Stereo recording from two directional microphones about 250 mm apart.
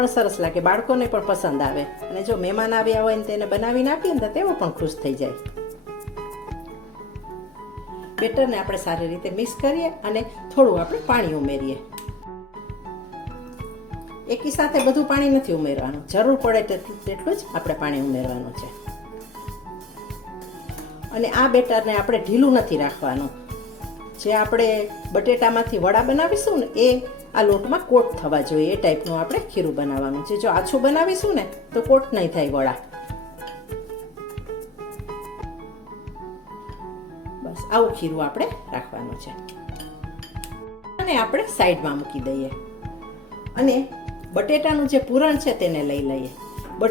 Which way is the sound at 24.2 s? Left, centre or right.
Left.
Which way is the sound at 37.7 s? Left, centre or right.
Left.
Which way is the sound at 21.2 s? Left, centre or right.
Left.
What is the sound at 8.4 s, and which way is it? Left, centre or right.
A woman's voice, left.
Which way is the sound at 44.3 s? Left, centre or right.
Left.